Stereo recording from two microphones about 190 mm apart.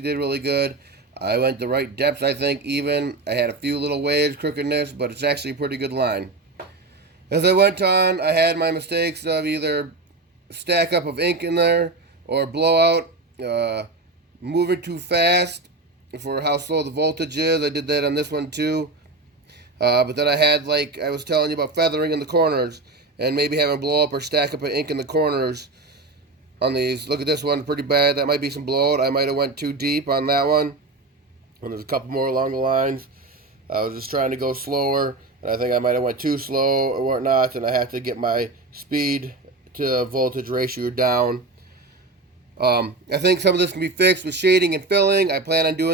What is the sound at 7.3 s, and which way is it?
Speech, 60° right (ahead or behind).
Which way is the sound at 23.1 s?
60° right (ahead or behind).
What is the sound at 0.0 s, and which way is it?
Speech, 60° right (ahead or behind).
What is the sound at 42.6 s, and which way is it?
Speech, 55° right (ahead or behind).